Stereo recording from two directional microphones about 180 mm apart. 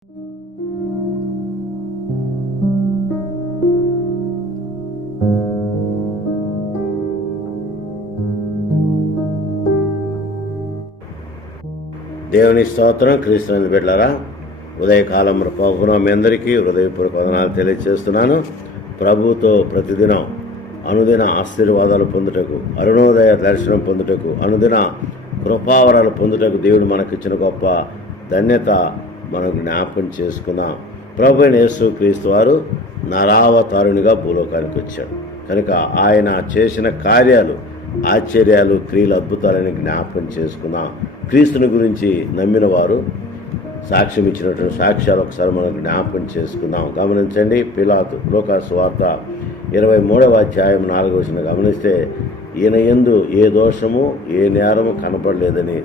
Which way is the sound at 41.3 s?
55° left (ahead or behind).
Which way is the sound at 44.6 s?
55° left (ahead or behind).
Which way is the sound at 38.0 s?
55° left (ahead or behind).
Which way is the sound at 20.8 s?
45° left (ahead or behind).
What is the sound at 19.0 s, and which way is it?
A man's voice, 50° left (ahead or behind).